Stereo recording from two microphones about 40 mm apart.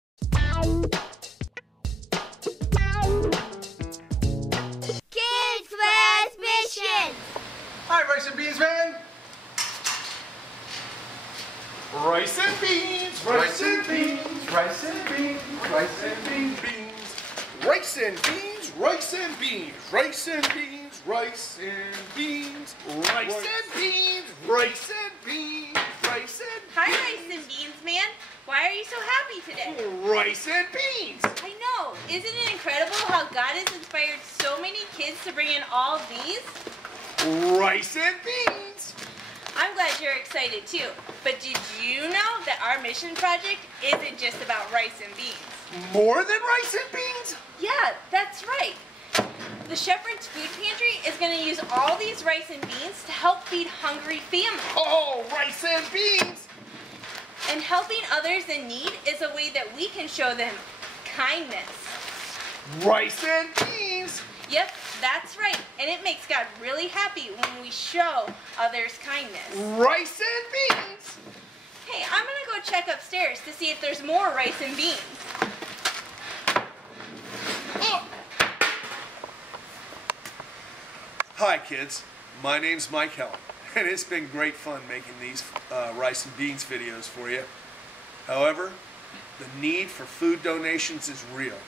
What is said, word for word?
Kids First Mission! Hi, Rice and Beans Man! Rice and beans, rice and beans, rice and beans, rice and beans, beans. Rice and beans, rice and beans, rice and beans, rice and beans, rice and beans, rice and beans, rice and beans. Hi, Rice and Beans Man. Why are you so happy today? Rice and beans. I know. Isn't it incredible how God has inspired so many kids to bring in all these? Rice and beans. I'm glad you're excited too. But did you know that our mission project isn't just about rice and beans? More than rice and beans? Yeah, that's right. The Shepherd's Food Pantry is going to use all these rice and beans to help feed hungry families. Oh, rice and beans! And helping others in need is a way that we can show them kindness. Rice and beans! Yep, that's right. And it makes God really happy when we show others kindness. Rice and beans! Hey, I'm going to go check upstairs to see if there's more rice and beans. Oh. Hi kids, my name's Mike Helen, and it's been great fun making these uh, rice and beans videos for you. However, the need for food donations is real,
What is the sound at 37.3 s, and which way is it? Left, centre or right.
Speech, centre.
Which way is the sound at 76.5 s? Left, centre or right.
Left.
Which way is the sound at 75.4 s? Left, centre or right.
Centre.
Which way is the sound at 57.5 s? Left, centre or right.
Centre.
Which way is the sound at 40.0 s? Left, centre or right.
Centre.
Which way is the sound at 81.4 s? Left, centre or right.
Centre.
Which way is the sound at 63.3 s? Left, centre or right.
Centre.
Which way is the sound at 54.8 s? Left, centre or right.
Left.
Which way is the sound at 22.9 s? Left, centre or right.
Left.